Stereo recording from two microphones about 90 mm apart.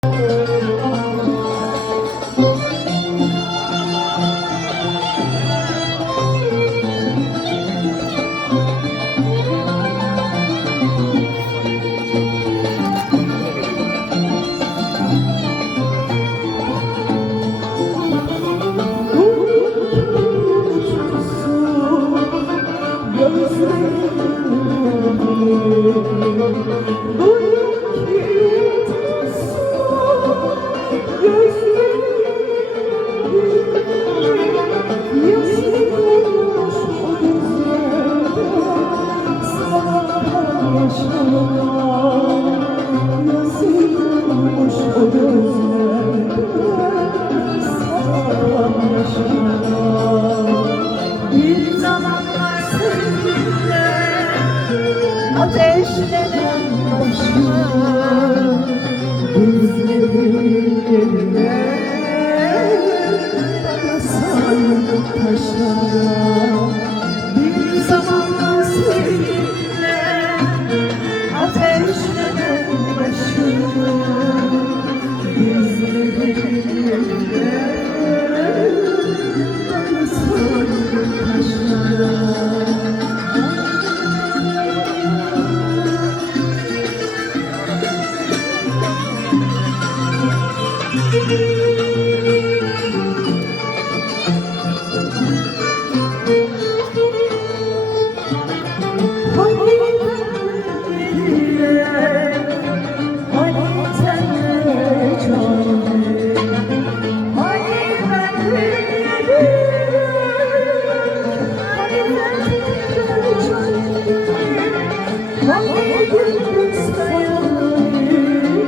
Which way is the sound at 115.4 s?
35° right (ahead or behind).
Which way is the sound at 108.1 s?
35° right (ahead or behind).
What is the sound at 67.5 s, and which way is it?
Music, centre (ahead or behind).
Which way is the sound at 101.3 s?
30° right (ahead or behind).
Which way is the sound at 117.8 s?
40° right (ahead or behind).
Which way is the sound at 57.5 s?
5° right (ahead or behind).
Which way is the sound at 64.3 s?
Centre (ahead or behind).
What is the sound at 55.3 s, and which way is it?
Music, 5° right (ahead or behind).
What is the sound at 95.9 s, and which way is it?
Music, 35° left (ahead or behind).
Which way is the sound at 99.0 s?
30° left (ahead or behind).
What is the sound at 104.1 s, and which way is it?
Music, 35° right (ahead or behind).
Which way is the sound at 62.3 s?
5° left (ahead or behind).